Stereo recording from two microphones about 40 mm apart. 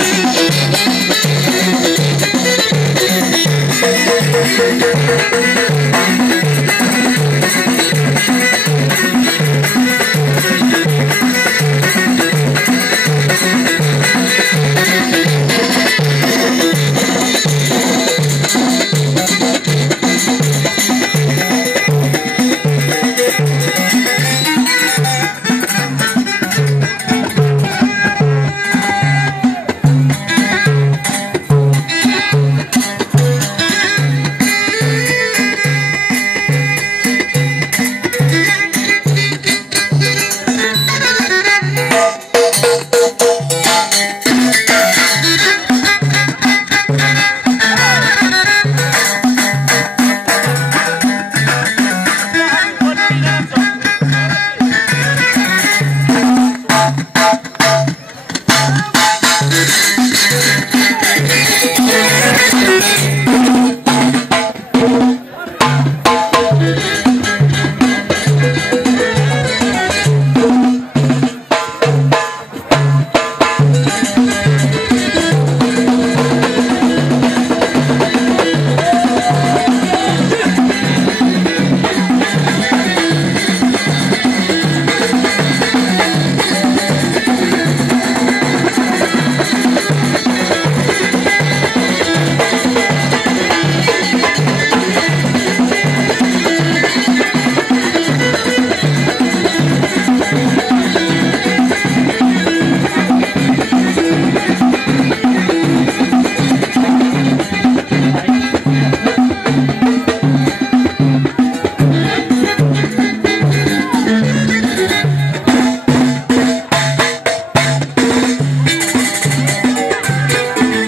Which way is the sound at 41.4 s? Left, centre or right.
Centre.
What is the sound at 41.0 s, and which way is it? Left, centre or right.
Music, right.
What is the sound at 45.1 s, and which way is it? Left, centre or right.
Music, centre.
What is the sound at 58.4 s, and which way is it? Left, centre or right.
Music, centre.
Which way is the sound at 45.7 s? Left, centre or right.
Left.